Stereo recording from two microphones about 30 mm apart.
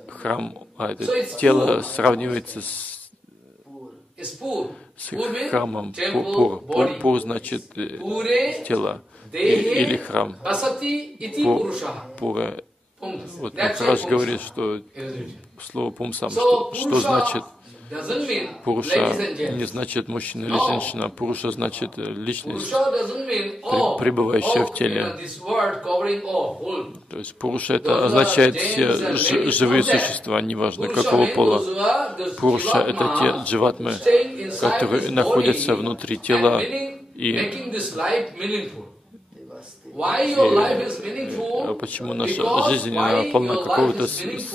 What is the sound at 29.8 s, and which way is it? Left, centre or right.
Speech, left.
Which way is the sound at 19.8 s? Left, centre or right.
Left.